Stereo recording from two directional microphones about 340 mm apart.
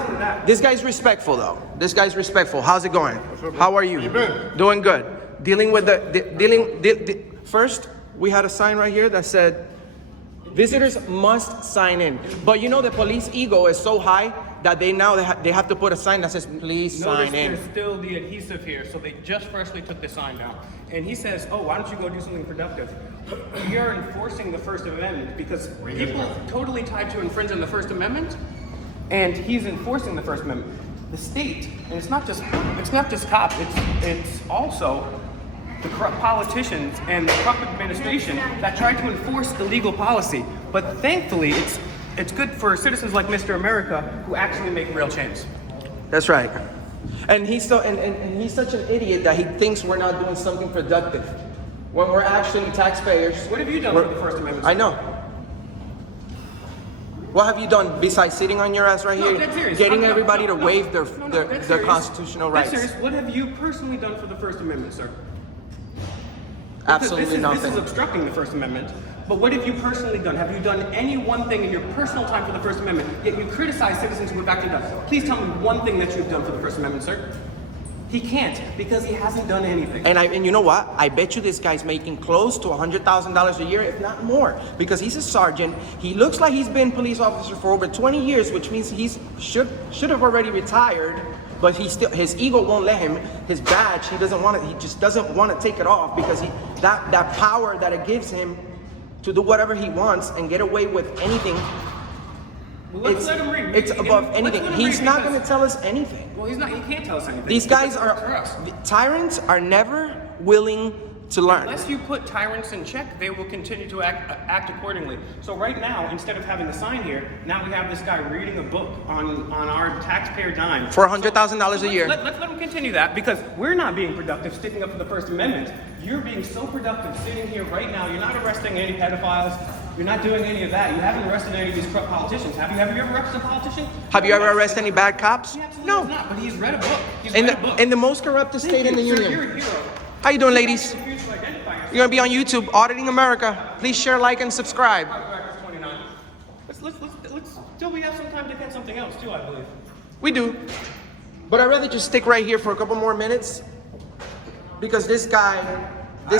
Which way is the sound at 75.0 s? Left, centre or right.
Right.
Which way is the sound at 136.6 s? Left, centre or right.
Right.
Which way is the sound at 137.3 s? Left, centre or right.
Centre.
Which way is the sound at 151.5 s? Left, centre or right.
Centre.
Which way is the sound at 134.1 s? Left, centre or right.
Centre.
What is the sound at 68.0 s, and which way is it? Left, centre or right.
A man's voice, right.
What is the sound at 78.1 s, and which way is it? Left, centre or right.
A man's voice, right.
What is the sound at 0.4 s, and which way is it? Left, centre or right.
A man's voice, right.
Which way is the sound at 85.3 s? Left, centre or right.
Centre.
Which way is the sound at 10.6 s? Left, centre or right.
Right.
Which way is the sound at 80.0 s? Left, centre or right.
Centre.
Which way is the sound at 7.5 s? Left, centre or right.
Centre.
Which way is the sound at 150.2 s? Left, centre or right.
Centre.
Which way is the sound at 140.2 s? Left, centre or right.
Centre.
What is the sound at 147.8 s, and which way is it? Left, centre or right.
A man's voice, right.